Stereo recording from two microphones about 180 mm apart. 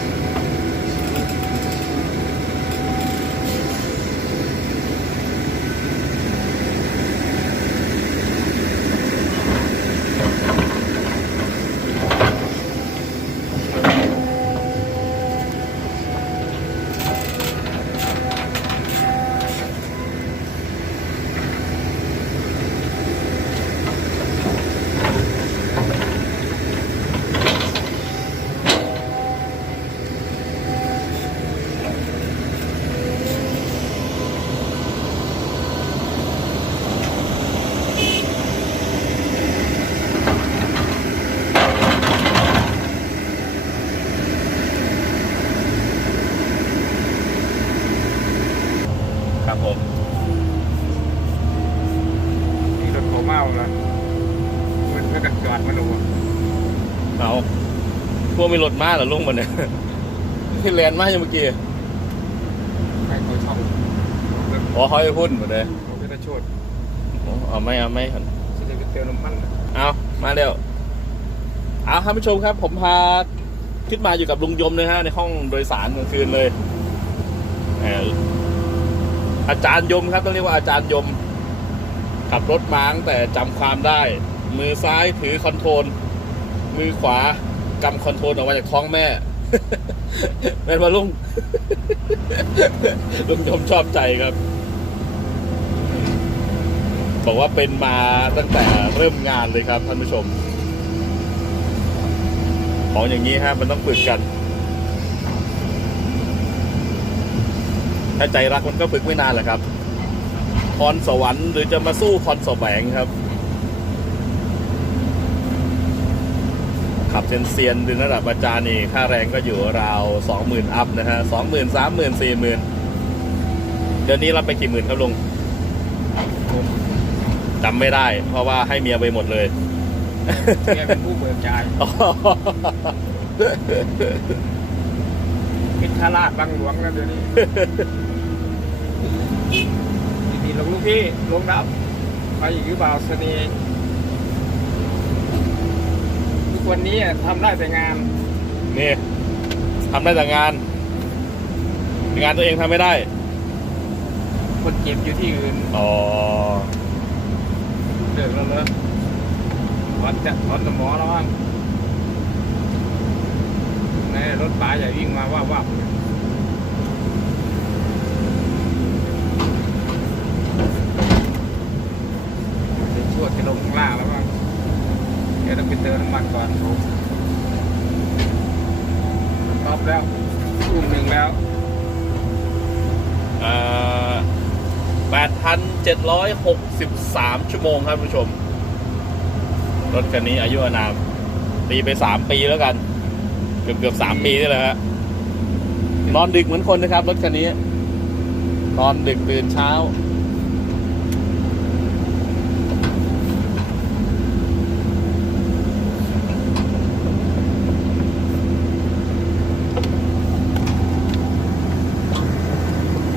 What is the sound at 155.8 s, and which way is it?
Mantra, 15° left (ahead or behind).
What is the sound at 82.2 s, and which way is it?
Speech, 30° left (ahead or behind).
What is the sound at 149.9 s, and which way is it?
Speech, centre (ahead or behind).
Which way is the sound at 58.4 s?
5° left (ahead or behind).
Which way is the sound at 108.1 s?
15° left (ahead or behind).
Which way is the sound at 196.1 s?
10° left (ahead or behind).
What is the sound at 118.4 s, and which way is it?
Speech, 10° left (ahead or behind).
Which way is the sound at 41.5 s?
Centre (ahead or behind).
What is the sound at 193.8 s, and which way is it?
Speech, centre (ahead or behind).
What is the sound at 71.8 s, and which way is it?
Speech, 20° left (ahead or behind).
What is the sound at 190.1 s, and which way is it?
Speech, 5° left (ahead or behind).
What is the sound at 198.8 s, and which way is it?
Speech, 20° left (ahead or behind).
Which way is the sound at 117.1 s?
15° left (ahead or behind).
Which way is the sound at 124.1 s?
10° left (ahead or behind).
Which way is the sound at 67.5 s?
10° left (ahead or behind).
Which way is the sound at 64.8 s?
15° left (ahead or behind).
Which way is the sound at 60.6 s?
25° left (ahead or behind).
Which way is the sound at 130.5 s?
10° left (ahead or behind).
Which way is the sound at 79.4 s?
Centre (ahead or behind).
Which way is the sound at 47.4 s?
60° right (ahead or behind).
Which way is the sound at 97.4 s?
35° left (ahead or behind).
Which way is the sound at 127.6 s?
5° left (ahead or behind).